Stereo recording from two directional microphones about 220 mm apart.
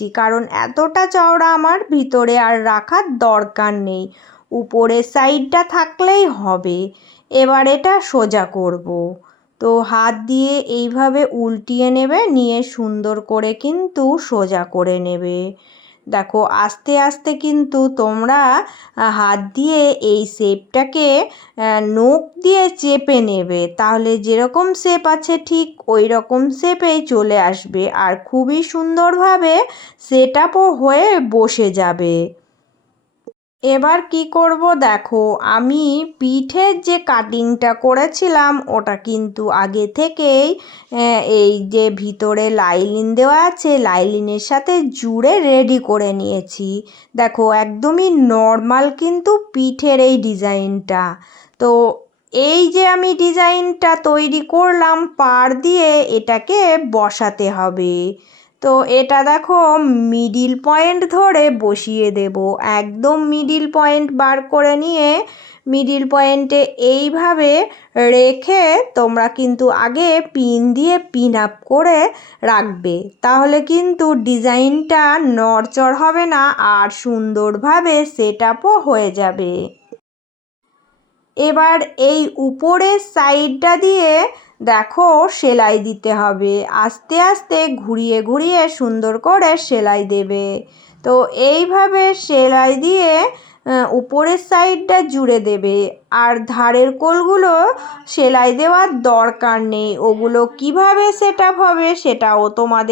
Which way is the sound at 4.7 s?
15° left (ahead or behind).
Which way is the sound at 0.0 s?
15° left (ahead or behind).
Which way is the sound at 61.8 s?
15° left (ahead or behind).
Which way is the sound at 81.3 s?
20° left (ahead or behind).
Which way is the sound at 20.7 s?
20° left (ahead or behind).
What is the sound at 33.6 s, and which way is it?
Speech, 20° left (ahead or behind).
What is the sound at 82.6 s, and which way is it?
A child's voice, 15° left (ahead or behind).